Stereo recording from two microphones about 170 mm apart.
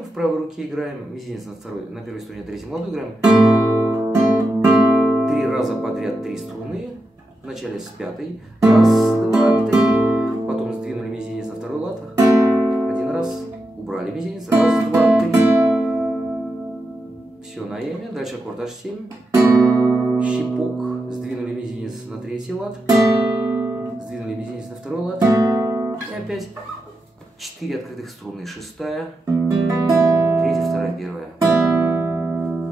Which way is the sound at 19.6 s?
25° right (ahead or behind).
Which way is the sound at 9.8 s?
10° right (ahead or behind).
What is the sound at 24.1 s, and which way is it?
Speech, 5° right (ahead or behind).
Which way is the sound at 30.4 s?
Centre (ahead or behind).